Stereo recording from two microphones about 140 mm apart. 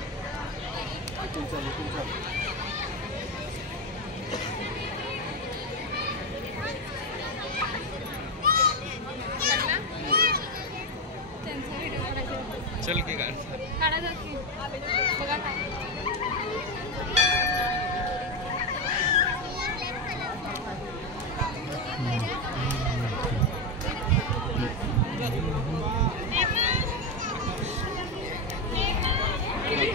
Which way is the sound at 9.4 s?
90° right.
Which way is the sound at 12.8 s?
60° right (ahead or behind).